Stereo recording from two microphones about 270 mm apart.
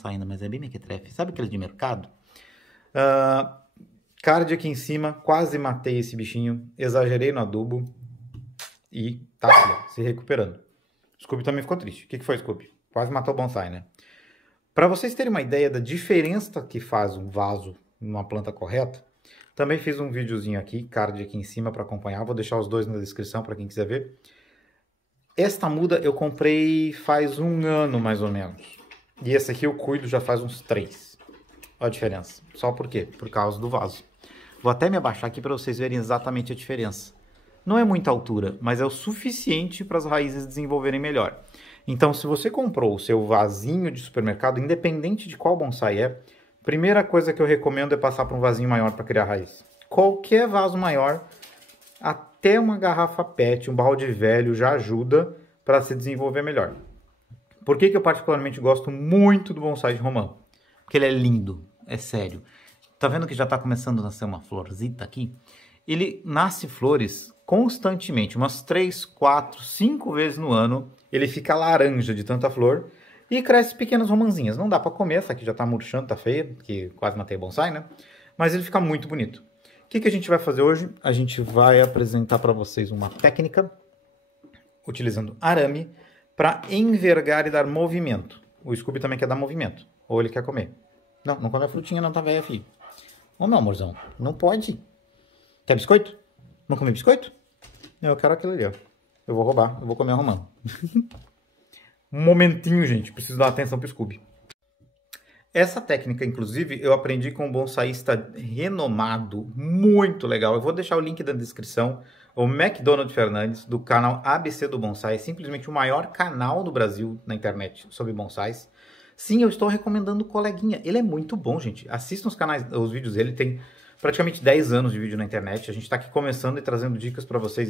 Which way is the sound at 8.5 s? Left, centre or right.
Centre.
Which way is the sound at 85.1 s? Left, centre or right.
Centre.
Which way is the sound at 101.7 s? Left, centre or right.
Centre.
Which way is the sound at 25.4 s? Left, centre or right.
Centre.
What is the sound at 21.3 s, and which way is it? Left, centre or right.
Speech, centre.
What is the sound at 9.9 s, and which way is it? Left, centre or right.
Speech, centre.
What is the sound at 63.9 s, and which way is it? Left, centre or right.
Speech, centre.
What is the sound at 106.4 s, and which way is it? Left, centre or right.
Speech, centre.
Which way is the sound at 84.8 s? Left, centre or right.
Centre.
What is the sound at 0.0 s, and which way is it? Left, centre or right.
Speech, centre.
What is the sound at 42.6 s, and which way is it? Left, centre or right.
A man's voice, centre.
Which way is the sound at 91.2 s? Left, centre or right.
Centre.